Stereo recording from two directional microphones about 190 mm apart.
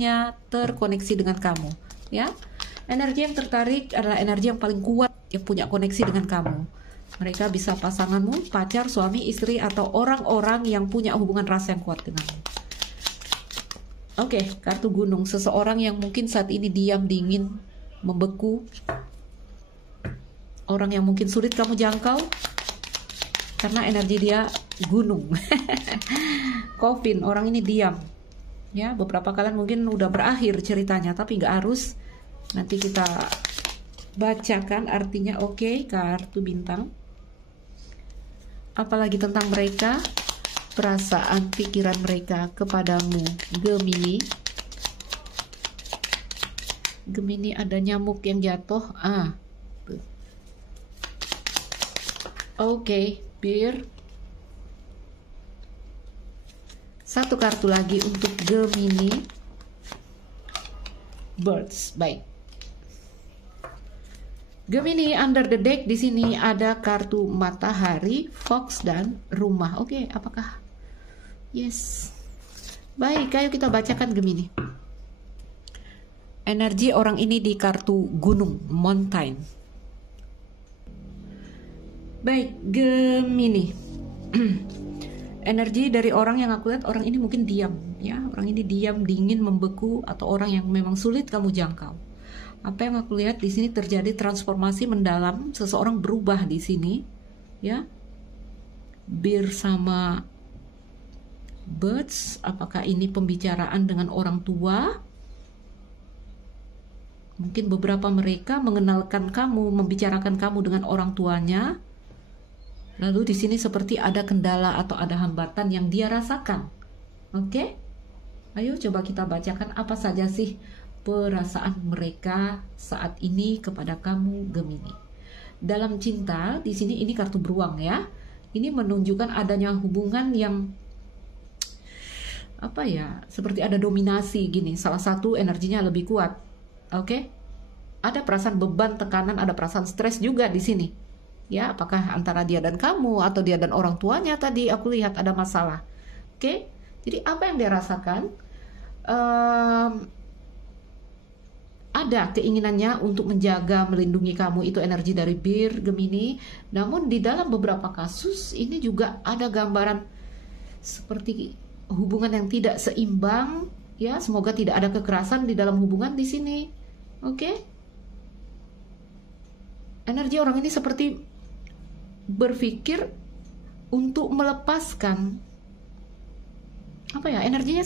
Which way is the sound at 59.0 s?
20° right (ahead or behind).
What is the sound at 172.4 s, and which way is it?
A woman's voice, 60° right (ahead or behind).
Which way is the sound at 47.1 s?
60° right (ahead or behind).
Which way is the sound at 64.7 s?
55° right (ahead or behind).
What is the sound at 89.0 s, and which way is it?
Speech, 55° right (ahead or behind).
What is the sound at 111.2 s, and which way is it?
A woman's voice, 60° right (ahead or behind).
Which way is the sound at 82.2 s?
50° right (ahead or behind).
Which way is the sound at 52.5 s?
60° right (ahead or behind).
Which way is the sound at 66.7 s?
55° right (ahead or behind).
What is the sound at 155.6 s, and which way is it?
A woman's voice, 60° right (ahead or behind).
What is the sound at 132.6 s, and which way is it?
A woman's voice, 60° right (ahead or behind).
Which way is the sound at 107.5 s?
60° right (ahead or behind).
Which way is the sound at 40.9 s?
50° right (ahead or behind).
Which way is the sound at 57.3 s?
55° right (ahead or behind).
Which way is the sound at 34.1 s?
50° right (ahead or behind).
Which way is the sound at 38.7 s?
55° right (ahead or behind).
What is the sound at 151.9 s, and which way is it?
A woman's voice, 60° right (ahead or behind).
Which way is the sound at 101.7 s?
55° right (ahead or behind).